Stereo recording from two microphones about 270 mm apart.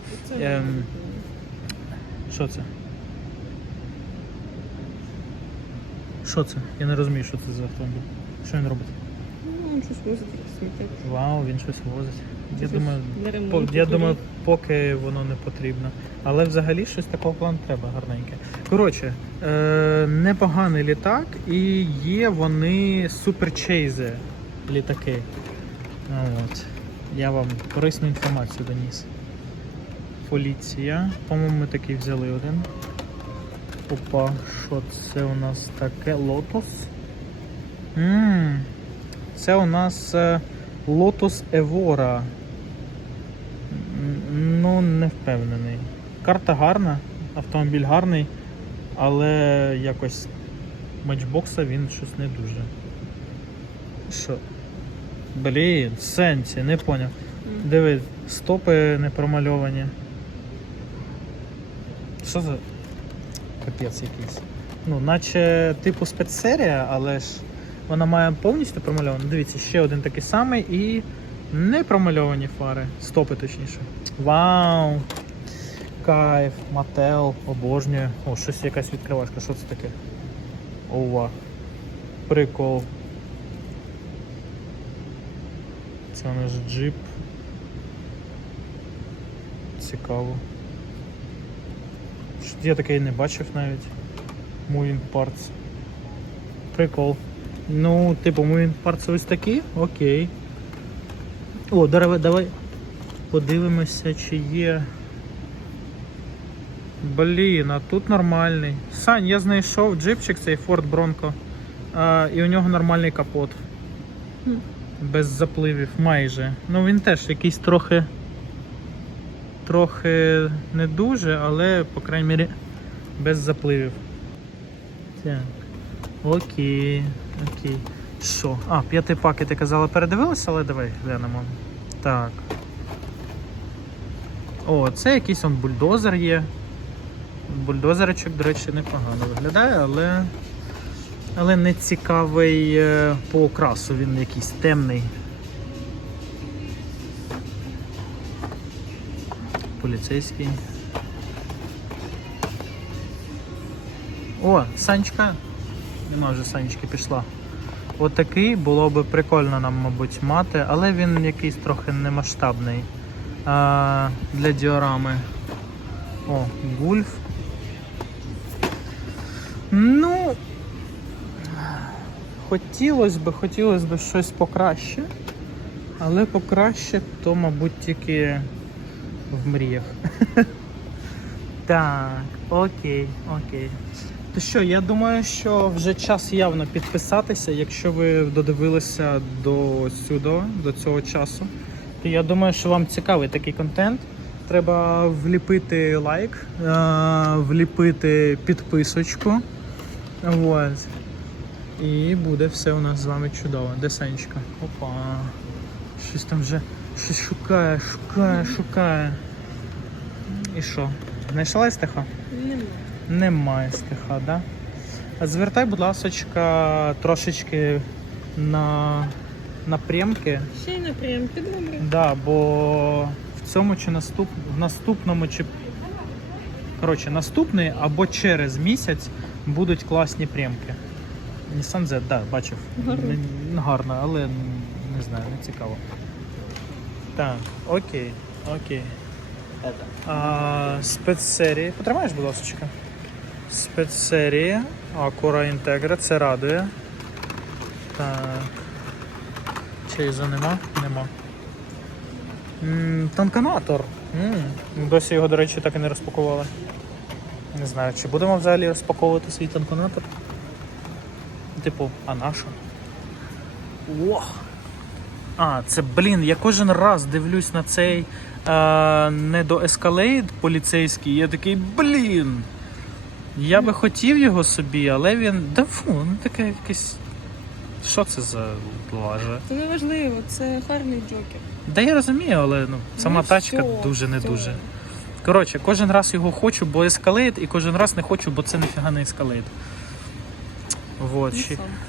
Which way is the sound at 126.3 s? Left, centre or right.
Centre.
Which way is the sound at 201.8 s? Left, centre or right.
Right.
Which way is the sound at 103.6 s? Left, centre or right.
Centre.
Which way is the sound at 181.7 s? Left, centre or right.
Centre.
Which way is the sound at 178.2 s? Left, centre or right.
Centre.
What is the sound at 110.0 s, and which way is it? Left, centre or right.
Speech, right.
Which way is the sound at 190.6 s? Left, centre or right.
Right.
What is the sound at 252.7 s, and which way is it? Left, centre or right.
Speech, centre.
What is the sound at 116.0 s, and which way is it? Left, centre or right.
Speech, right.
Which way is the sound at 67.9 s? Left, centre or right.
Centre.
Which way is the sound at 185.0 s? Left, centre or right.
Centre.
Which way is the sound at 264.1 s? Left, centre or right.
Centre.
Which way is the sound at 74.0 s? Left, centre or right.
Centre.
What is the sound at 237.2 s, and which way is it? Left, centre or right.
Speech, centre.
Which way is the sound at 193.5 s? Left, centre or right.
Centre.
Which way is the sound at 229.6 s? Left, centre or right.
Centre.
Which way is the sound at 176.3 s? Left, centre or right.
Right.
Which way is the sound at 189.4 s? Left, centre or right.
Right.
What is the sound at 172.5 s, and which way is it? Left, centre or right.
Speech, centre.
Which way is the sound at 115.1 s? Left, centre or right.
Centre.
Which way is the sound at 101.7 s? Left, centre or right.
Centre.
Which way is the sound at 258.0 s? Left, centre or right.
Centre.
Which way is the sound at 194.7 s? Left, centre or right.
Right.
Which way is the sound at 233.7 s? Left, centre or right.
Right.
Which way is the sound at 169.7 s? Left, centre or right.
Centre.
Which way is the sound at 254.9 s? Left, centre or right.
Centre.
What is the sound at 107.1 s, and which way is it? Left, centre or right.
Speech, right.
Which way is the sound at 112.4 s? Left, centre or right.
Right.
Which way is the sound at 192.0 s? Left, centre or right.
Centre.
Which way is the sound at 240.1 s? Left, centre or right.
Centre.